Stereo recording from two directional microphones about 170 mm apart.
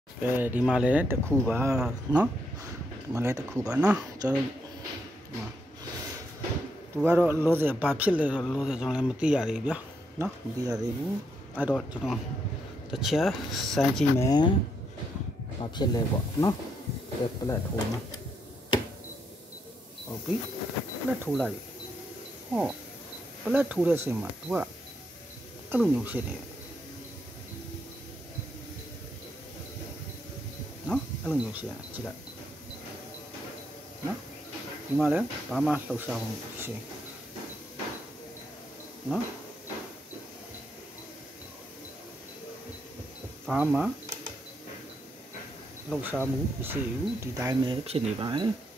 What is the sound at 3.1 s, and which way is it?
A man's voice, 15° right (ahead or behind).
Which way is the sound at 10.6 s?
20° right (ahead or behind).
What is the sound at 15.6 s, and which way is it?
Speech, 25° left (ahead or behind).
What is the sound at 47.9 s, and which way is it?
Speech, 35° right (ahead or behind).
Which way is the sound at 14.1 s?
15° left (ahead or behind).